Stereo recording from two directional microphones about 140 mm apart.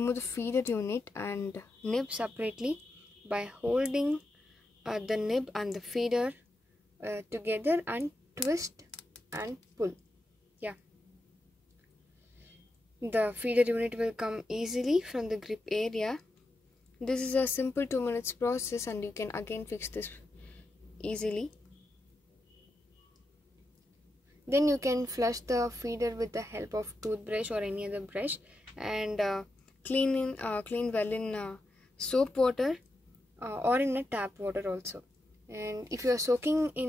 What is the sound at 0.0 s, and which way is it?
Speech, 20° left (ahead or behind).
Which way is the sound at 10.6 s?
10° right (ahead or behind).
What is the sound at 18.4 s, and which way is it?
A woman's voice, 20° left (ahead or behind).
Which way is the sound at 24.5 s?
20° right (ahead or behind).